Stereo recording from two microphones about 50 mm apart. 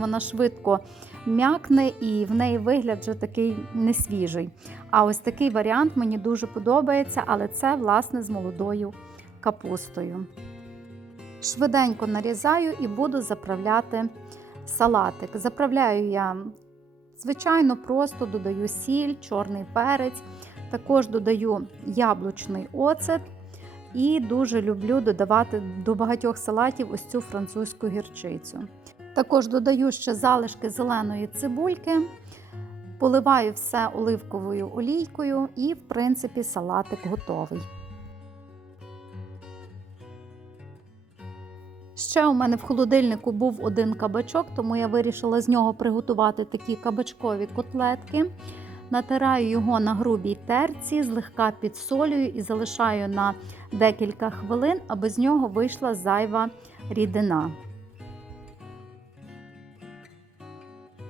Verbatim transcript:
Вона швидко м'якне і в неї вигляд вже такий несвіжий. А ось такий варіант мені дуже подобається, але це, власне, з молодою капустою. Швиденько нарізаю і буду заправляти салатик. Заправляю я, звичайно, просто додаю сіль, чорний перець, також додаю яблучний оцет і дуже люблю додавати до багатьох салатів ось цю французьку гірчицю. Також додаю ще залишки зеленої цибульки, поливаю все оливковою олійкою і, в принципі, салатик готовий. Ще у мене в холодильнику був один кабачок, тому я вирішила з нього приготувати такі кабачкові котлетки. Натираю його на грубій терці, злегка підсолюю і залишаю на декілька хвилин, аби з нього вийшла зайва рідина.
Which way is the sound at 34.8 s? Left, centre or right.
Right.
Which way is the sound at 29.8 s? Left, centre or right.
Right.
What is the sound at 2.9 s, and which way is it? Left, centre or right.
A woman's voice, right.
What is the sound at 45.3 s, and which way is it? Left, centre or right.
Speech, right.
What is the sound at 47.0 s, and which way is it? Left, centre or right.
Speech, centre.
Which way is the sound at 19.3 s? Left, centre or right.
Right.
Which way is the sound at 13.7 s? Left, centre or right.
Right.